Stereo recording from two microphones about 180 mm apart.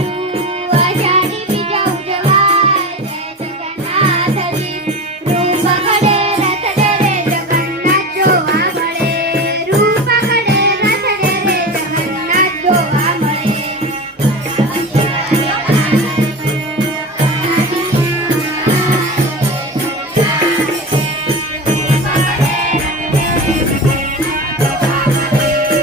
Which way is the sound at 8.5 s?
65° right (ahead or behind).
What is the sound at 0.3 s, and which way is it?
Music, 35° right (ahead or behind).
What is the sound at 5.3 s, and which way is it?
Music, 35° right (ahead or behind).